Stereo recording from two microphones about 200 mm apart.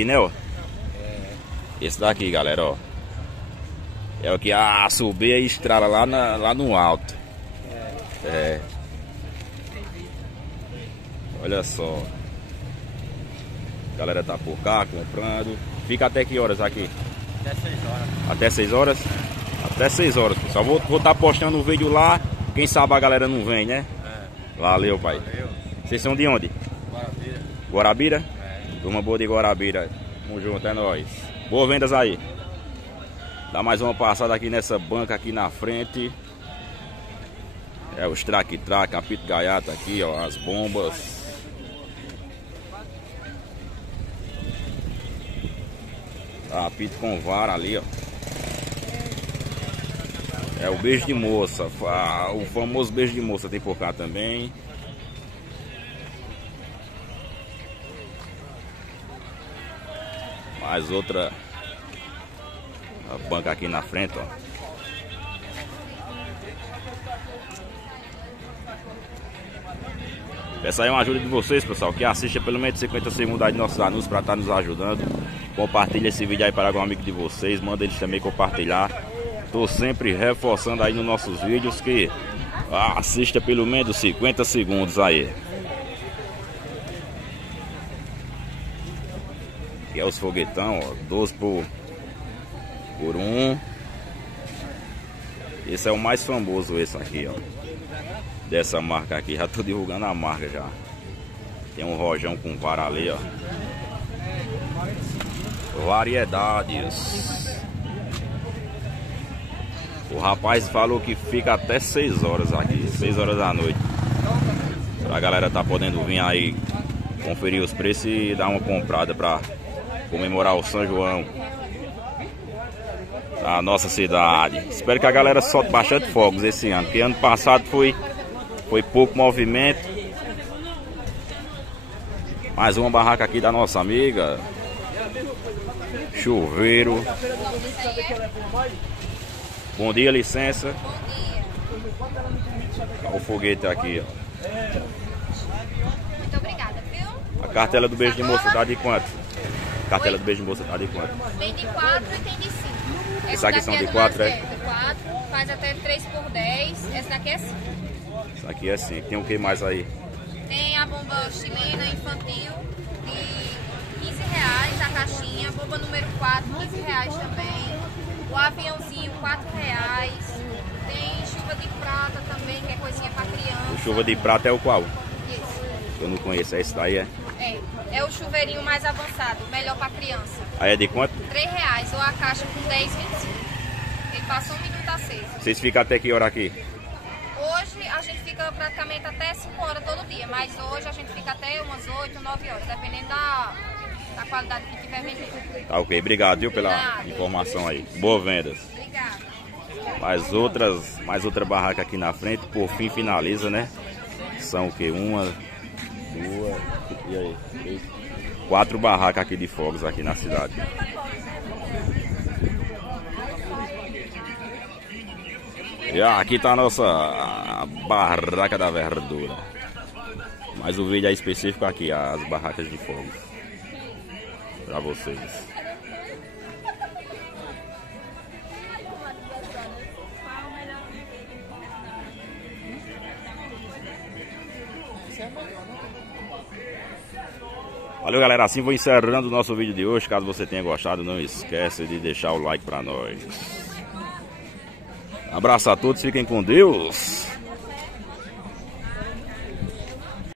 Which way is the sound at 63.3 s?
15° left (ahead or behind).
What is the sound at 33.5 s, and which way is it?
Speech, 15° left (ahead or behind).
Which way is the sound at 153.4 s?
50° left (ahead or behind).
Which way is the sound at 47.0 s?
15° left (ahead or behind).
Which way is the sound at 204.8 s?
15° left (ahead or behind).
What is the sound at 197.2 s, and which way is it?
Speech, 30° left (ahead or behind).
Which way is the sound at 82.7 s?
Centre (ahead or behind).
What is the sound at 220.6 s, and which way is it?
Speech, 30° left (ahead or behind).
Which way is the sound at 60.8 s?
20° left (ahead or behind).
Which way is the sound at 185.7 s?
15° left (ahead or behind).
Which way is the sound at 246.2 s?
15° left (ahead or behind).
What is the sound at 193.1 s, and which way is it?
Speech, centre (ahead or behind).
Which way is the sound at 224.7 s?
15° left (ahead or behind).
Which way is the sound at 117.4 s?
40° left (ahead or behind).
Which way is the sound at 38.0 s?
15° left (ahead or behind).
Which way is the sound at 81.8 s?
45° left (ahead or behind).